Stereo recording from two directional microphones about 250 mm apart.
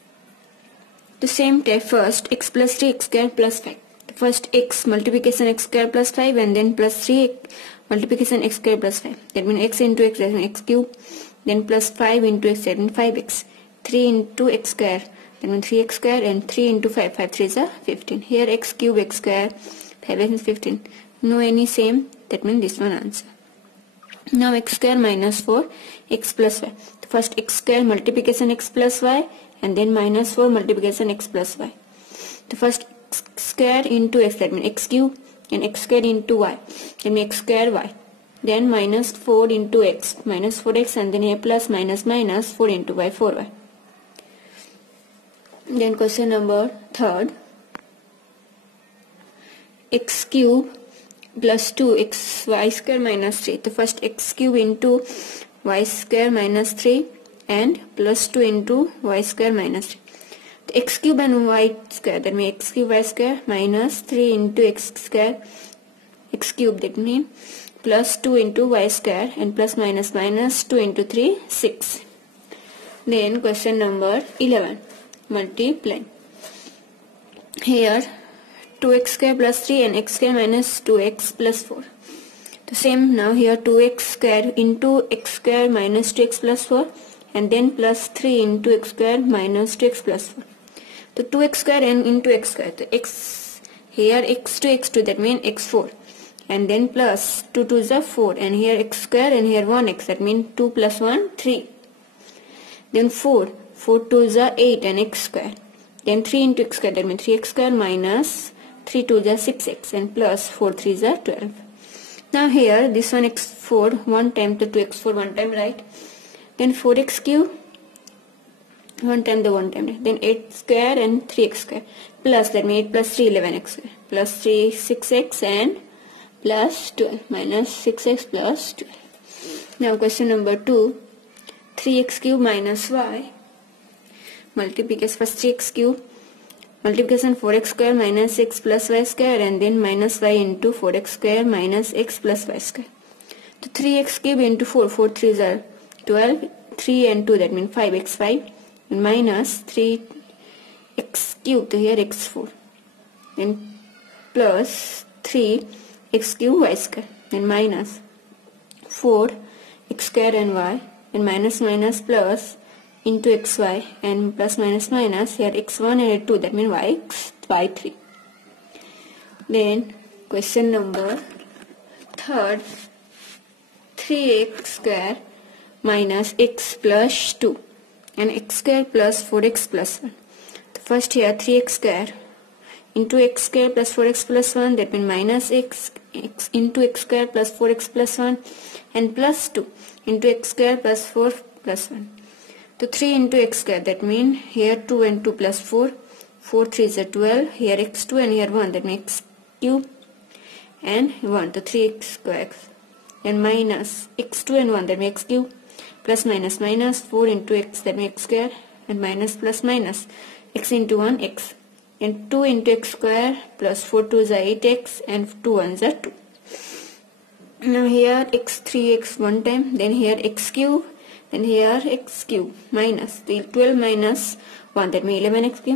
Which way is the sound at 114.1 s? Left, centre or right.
Left.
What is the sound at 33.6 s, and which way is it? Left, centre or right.
A woman's voice, left.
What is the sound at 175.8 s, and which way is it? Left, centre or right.
Speech, left.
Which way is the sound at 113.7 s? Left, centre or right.
Left.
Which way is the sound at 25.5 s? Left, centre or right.
Left.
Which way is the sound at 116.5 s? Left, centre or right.
Left.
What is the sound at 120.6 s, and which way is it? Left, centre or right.
Speech, left.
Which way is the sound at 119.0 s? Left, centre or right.
Left.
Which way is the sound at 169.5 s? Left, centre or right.
Left.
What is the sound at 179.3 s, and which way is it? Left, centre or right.
Speech, left.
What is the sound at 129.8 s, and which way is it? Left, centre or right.
A woman's voice, left.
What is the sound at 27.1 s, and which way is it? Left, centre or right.
A woman's voice, left.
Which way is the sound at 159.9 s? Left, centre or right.
Left.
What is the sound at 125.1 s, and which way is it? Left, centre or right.
Speech, left.